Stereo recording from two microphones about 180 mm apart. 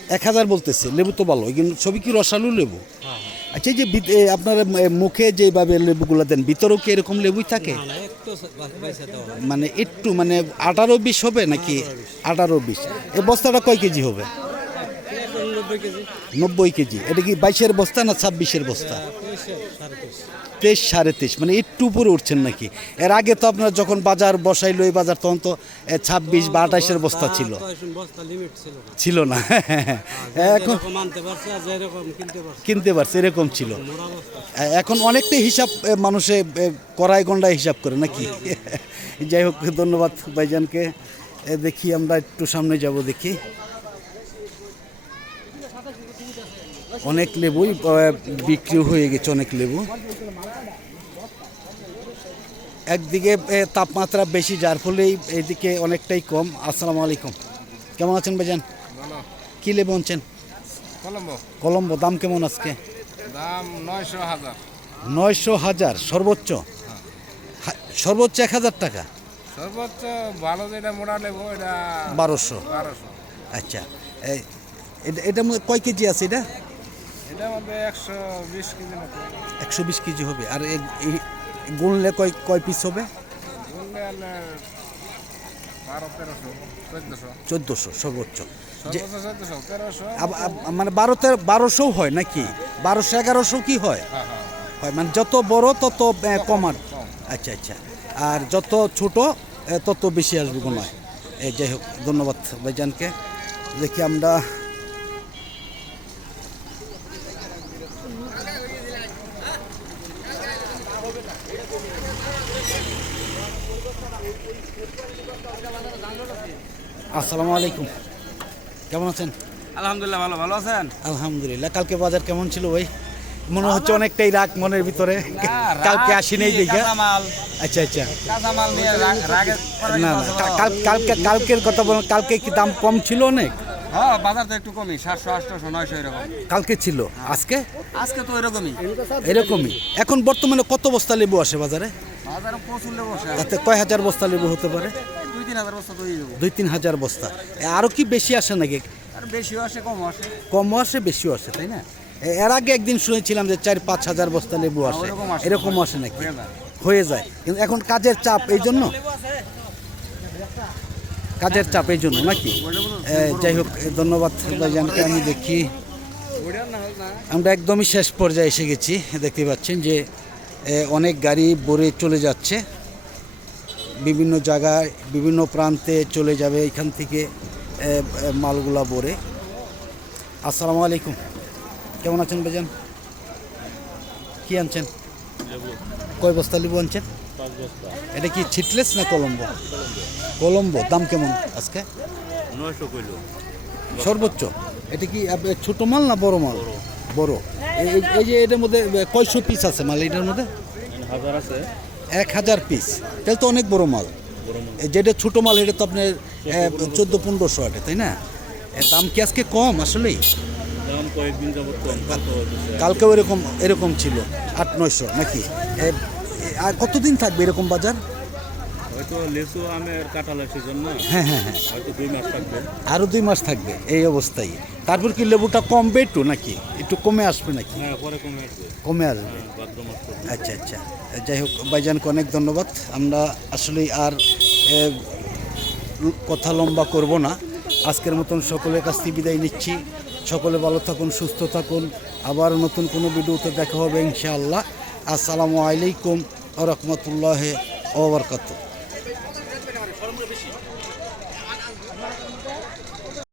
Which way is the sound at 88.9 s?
30° right (ahead or behind).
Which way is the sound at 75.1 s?
15° right (ahead or behind).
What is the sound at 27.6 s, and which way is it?
Speech, 25° right (ahead or behind).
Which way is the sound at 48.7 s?
10° right (ahead or behind).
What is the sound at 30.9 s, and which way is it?
A man's voice, 35° right (ahead or behind).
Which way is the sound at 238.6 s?
10° right (ahead or behind).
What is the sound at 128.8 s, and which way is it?
Speech, 25° left (ahead or behind).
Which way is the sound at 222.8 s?
25° right (ahead or behind).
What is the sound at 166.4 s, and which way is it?
Speech, 60° left (ahead or behind).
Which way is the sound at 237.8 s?
10° left (ahead or behind).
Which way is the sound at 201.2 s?
50° right (ahead or behind).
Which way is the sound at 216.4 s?
5° right (ahead or behind).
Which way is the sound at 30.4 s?
20° left (ahead or behind).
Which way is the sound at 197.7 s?
25° left (ahead or behind).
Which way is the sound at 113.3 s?
35° right (ahead or behind).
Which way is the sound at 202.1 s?
5° left (ahead or behind).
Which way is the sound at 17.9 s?
5° left (ahead or behind).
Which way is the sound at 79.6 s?
5° right (ahead or behind).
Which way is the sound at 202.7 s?
10° right (ahead or behind).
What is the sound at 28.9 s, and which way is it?
Speech, 5° left (ahead or behind).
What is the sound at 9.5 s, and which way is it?
Speech, 5° left (ahead or behind).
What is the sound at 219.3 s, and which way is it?
Speech, 55° right (ahead or behind).